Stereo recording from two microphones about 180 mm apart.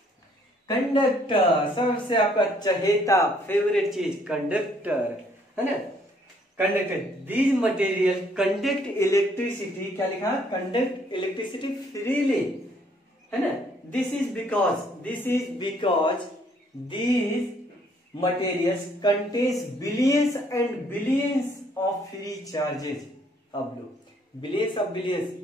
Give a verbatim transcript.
Conductor सबसे आपका चहेता फेवरेट चीज कंडक्टर है ना। Conductor these material conduct electricity, क्या लिखा, कंडक्ट इलेक्ट्रिसिटी फ्रीली है ना। This is because this is because these materials contains billions and billions of free charges. अब लो billions of billions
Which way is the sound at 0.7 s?
25° left (ahead or behind).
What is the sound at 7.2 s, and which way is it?
Speech, 5° right (ahead or behind).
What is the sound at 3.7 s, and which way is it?
Speech, centre (ahead or behind).